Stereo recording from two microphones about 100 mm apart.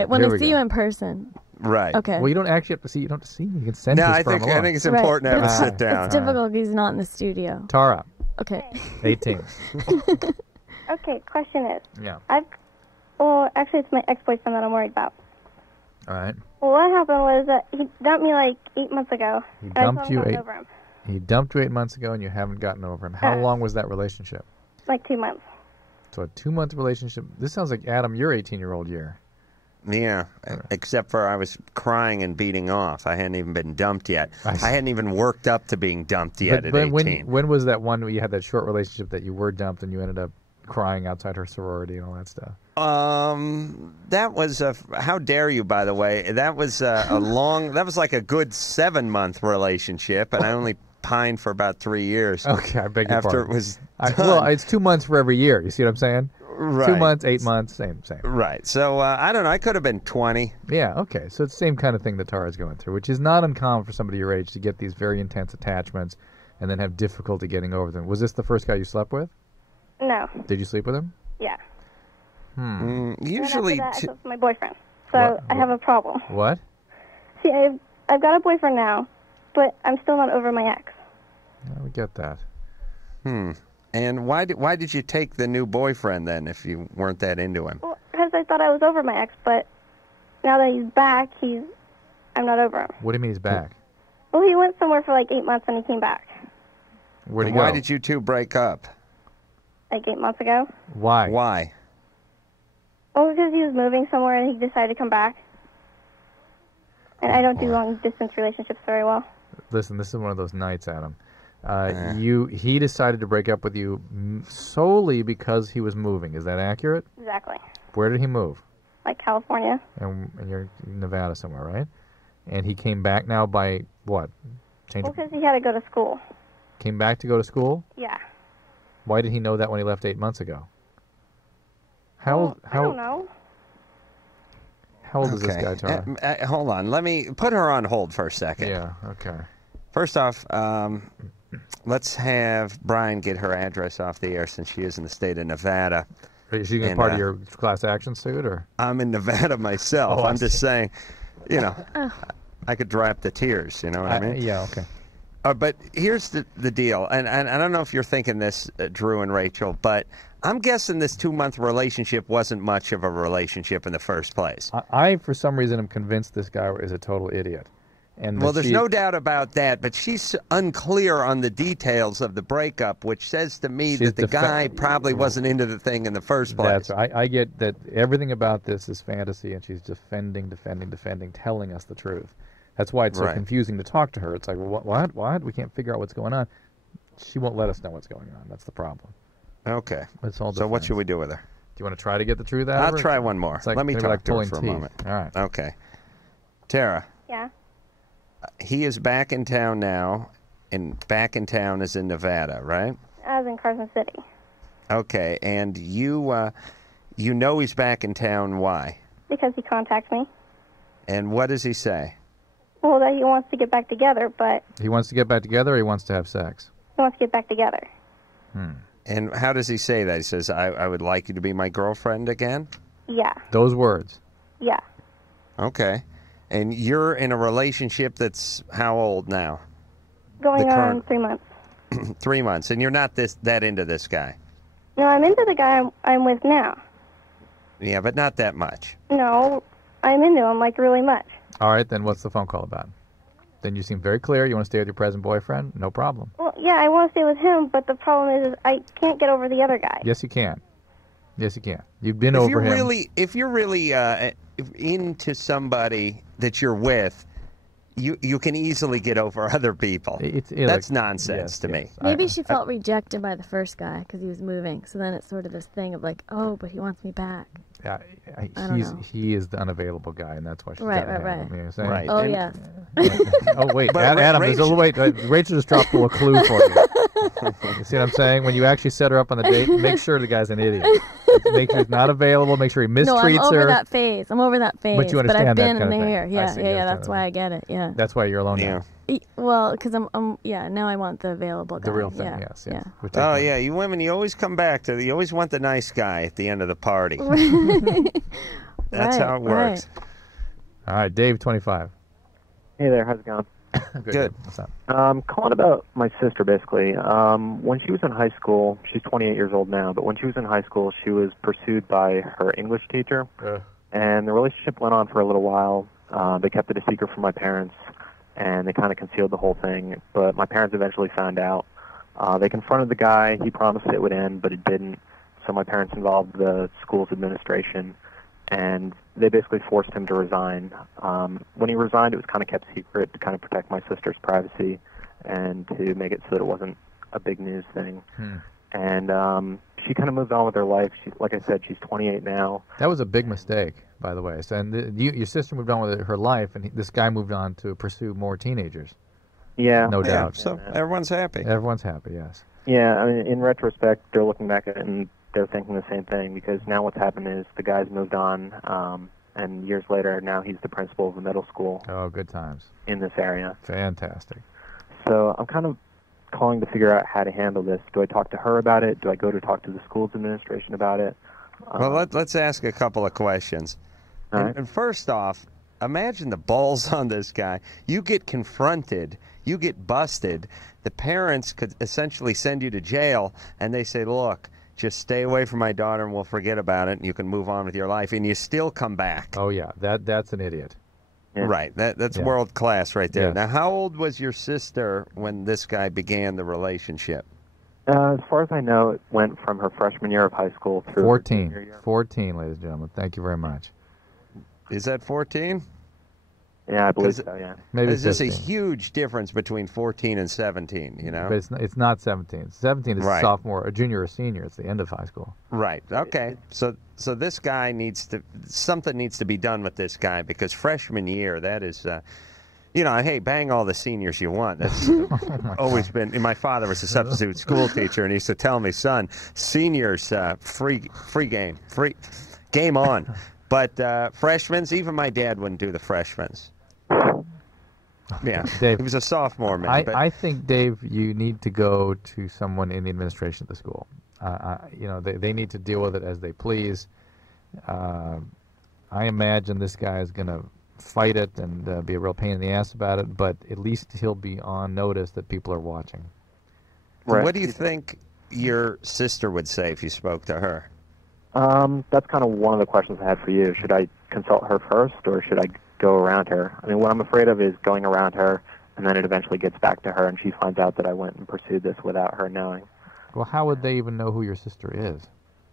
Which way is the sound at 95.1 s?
35° right (ahead or behind).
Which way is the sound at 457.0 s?
35° right (ahead or behind).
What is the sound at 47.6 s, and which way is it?
Speech, 35° right (ahead or behind).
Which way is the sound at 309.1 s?
35° right (ahead or behind).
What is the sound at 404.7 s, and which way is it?
Speech, 35° right (ahead or behind).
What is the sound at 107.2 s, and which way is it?
Speech, 35° right (ahead or behind).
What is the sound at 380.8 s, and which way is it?
Speech, 35° right (ahead or behind).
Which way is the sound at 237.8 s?
35° right (ahead or behind).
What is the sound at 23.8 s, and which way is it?
Speech, 35° right (ahead or behind).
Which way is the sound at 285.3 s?
35° right (ahead or behind).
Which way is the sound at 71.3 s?
35° right (ahead or behind).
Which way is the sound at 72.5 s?
35° right (ahead or behind).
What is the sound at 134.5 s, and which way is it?
Speech, 30° right (ahead or behind).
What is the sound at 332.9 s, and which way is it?
Speech, 35° right (ahead or behind).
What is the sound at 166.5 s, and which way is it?
Speech, 30° right (ahead or behind).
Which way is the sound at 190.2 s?
35° right (ahead or behind).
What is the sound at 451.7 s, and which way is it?
Speech, 35° right (ahead or behind).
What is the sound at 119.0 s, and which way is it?
Speech, 35° right (ahead or behind).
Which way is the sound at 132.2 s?
35° right (ahead or behind).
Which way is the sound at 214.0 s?
30° right (ahead or behind).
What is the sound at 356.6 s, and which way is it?
Speech, 35° right (ahead or behind).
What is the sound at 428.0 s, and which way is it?
Speech, 35° right (ahead or behind).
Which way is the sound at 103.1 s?
35° right (ahead or behind).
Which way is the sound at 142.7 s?
35° right (ahead or behind).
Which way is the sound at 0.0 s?
35° right (ahead or behind).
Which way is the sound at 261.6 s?
35° right (ahead or behind).